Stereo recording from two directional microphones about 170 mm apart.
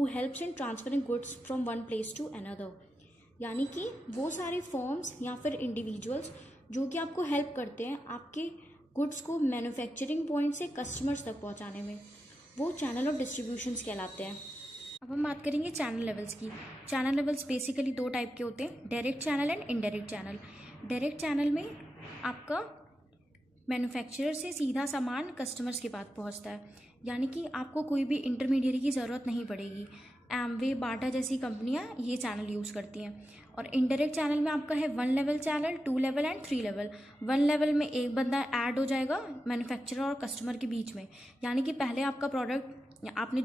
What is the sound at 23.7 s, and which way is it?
A woman's voice, 5° right (ahead or behind).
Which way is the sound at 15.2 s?
10° right (ahead or behind).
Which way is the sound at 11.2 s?
10° left (ahead or behind).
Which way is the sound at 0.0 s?
10° left (ahead or behind).